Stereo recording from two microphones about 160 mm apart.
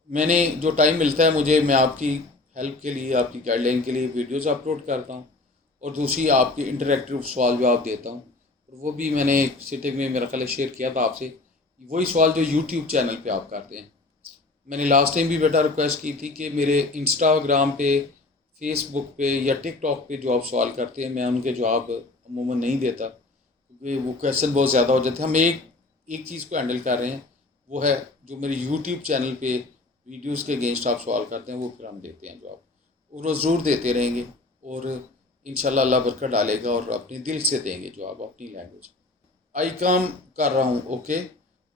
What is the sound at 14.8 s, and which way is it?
Speech, 65° right (ahead or behind).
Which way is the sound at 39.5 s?
45° right (ahead or behind).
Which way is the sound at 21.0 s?
50° right (ahead or behind).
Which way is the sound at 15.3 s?
50° right (ahead or behind).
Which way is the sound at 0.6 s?
50° right (ahead or behind).